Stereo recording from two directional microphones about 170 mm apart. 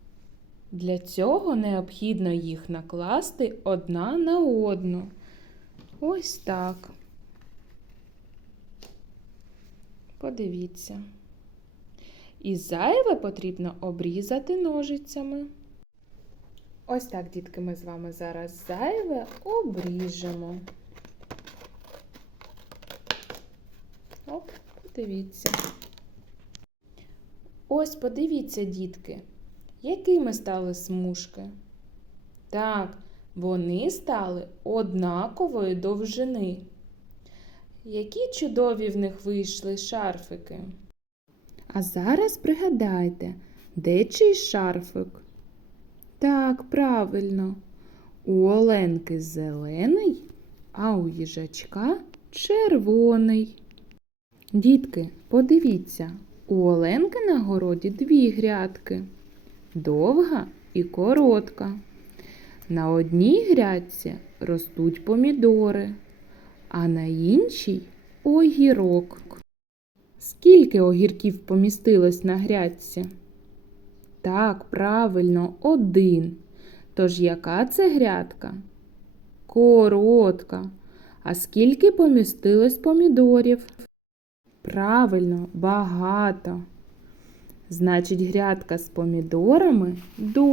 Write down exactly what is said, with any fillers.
Для цього необхідно їх накласти одна на одну. Ось так. Подивіться. І зайве потрібно обрізати ножицями. Ось так, дітки, ми з вами зараз зайве обріжемо. Оп, подивіться. Ось подивіться, дітки, якими стали смужки. Так, вони стали однакової довжини. Які чудові в них вийшли шарфики. А зараз пригадайте, де чий шарфик? Так, правильно. У Оленки зелений, а у їжачка червоний. Дітки, подивіться, у Оленки на городі дві грядки. Довга і коротка. На одній грядці ростуть помідори, а на іншій – огірок. Скільки огірків помістилось на грядці? Так, правильно, один. Тож яка це грядка? Коротка. А скільки помістилось помідорів? Правильно, багато. Значить, грядка з помідорами довга.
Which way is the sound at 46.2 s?
20° right (ahead or behind).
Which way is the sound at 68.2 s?
15° right (ahead or behind).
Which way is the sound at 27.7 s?
25° right (ahead or behind).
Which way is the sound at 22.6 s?
30° right (ahead or behind).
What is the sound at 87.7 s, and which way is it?
A woman's voice, 20° right (ahead or behind).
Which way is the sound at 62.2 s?
20° right (ahead or behind).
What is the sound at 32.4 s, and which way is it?
A woman's voice, 25° right (ahead or behind).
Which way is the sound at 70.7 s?
20° right (ahead or behind).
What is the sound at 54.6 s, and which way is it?
Speech, 20° right (ahead or behind).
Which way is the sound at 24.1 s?
Centre (ahead or behind).